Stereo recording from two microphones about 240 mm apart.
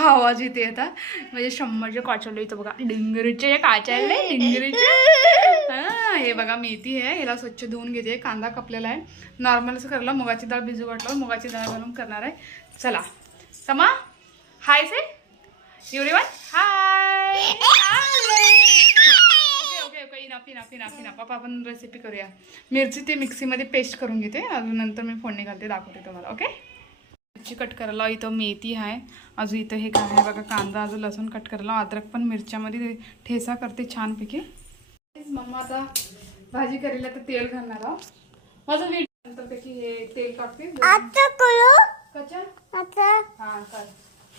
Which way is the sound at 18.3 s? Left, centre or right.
Centre.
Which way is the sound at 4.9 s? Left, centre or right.
Centre.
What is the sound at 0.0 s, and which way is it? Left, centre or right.
A woman's voice, centre.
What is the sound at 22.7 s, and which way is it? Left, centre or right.
A woman's voice, centre.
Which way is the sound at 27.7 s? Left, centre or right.
Centre.